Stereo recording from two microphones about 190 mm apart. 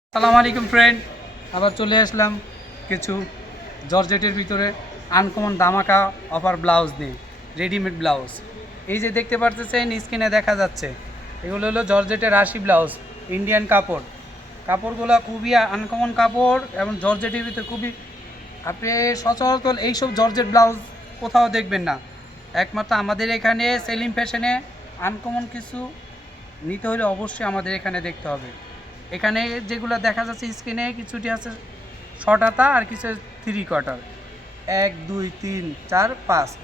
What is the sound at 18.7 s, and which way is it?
A man's voice, 15° left (ahead or behind).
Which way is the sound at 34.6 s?
20° right (ahead or behind).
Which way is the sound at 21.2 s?
Centre (ahead or behind).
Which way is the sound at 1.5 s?
30° left (ahead or behind).